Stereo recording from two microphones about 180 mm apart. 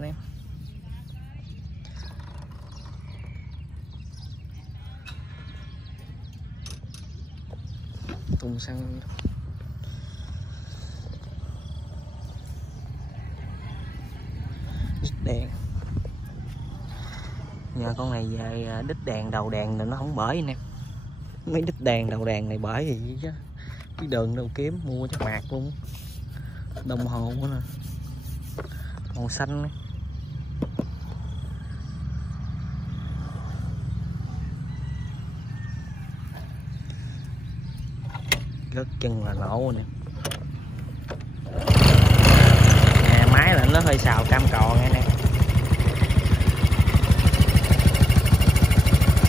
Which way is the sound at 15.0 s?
20° left (ahead or behind).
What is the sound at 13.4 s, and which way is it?
Vehicle, 55° left (ahead or behind).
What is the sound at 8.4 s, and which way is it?
Speech, 20° left (ahead or behind).